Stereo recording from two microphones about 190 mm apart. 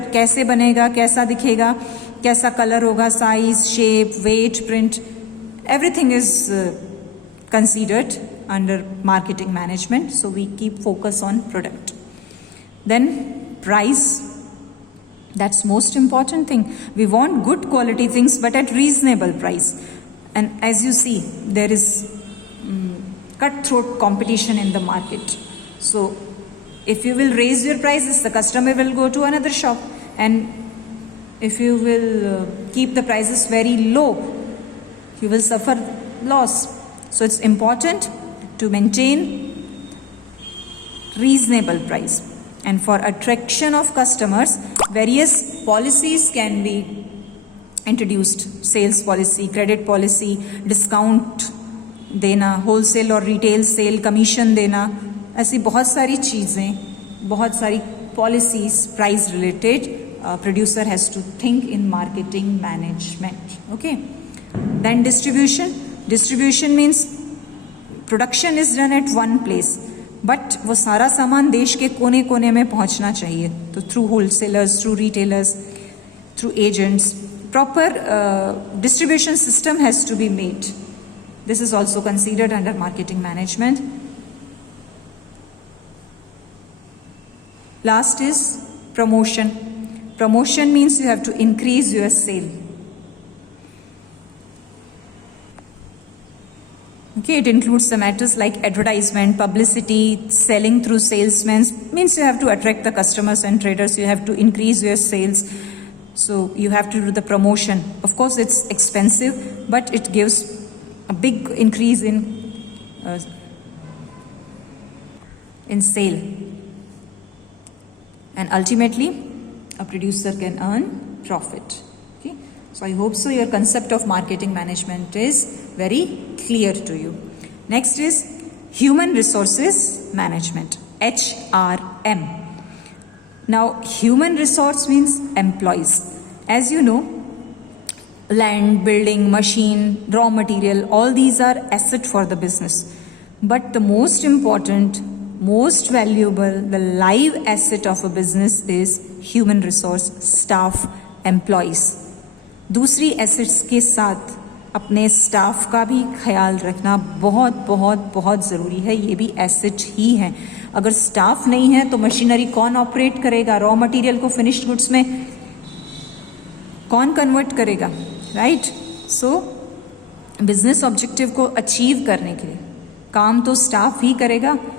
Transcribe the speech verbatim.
कैसे बनेगा, कैसा दिखेगा, कैसा कलर होगा, size, shape, wait, print, everything is uh, considered under marketing management. So we keep focus on product. Then price, that's most important thing. We want good quality things but at reasonable price. And as you see, there is um, cutthroat competition in the market. So if you will raise your prices, the customer will go to another shop, and if you will uh, keep the prices very low, you will suffer loss. So it's important to maintain reasonable price. And for attraction of customers, various policies can be introduced. Sales policy, credit policy, discount देना, wholesale और retail sale, commission देना, ऐसी बहुत सारी चीज़ें, बहुत सारी policies price related uh, producer has to think in marketing management. Okay. Then distribution. Distribution means production is done at one place, but वो सारा सामान देश के कोने कोने में पहुंचना चाहिए. तो through wholesalers, through retailers, through agents, proper uh, distribution system has to be made. This is also considered under marketing management. Last is promotion. Promotion means you have to increase your sale. Okay, it includes the matters like advertisement, publicity, selling through salesmen. Means you have to attract the customers and traders. You have to increase your sales. So you have to do the promotion. Of course, it's expensive, but it gives a big increase in uh, in sale. And ultimately, a producer can earn profit. Okay? So I hope so your concept of marketing management is very clear to you. Next is human resources management, H R M. Now, human resource means employees. As you know, land, building, machine, raw material, all these are asset for the business. But the most important, most valuable, the live asset of a business is human resource, staff, employees. दूसरी assets के साथ अपने staff का भी ख्याल रखना बहुत बहुत बहुत ज़रूरी है. ये भी asset ही है. अगर staff नहीं है तो मशीनरी कौन ऑपरेट करेगा, रॉ मटेरियल को फिनिश्ड गुड्स में कौन कन्वर्ट करेगा, राइट? सो बिजनेस ऑब्जेक्टिव को अचीव करने के लिए काम तो स्टाफ ही करेगा.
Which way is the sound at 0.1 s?
65° left (ahead or behind).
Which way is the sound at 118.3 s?
60° left (ahead or behind).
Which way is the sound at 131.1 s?
65° left (ahead or behind).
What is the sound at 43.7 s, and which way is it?
A woman's voice, 60° left (ahead or behind).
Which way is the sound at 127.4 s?
60° left (ahead or behind).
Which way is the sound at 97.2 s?
65° left (ahead or behind).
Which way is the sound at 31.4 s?
55° left (ahead or behind).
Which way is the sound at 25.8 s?
55° left (ahead or behind).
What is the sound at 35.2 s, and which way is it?
A woman's voice, 60° left (ahead or behind).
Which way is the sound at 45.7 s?
50° left (ahead or behind).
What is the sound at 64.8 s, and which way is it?
A woman's voice, 60° left (ahead or behind).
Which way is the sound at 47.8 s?
60° left (ahead or behind).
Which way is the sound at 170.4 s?
65° left (ahead or behind).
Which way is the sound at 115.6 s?
60° left (ahead or behind).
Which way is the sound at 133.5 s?
65° left (ahead or behind).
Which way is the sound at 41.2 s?
65° left (ahead or behind).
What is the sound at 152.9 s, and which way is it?
A woman's voice, 65° left (ahead or behind).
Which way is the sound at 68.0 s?
65° left (ahead or behind).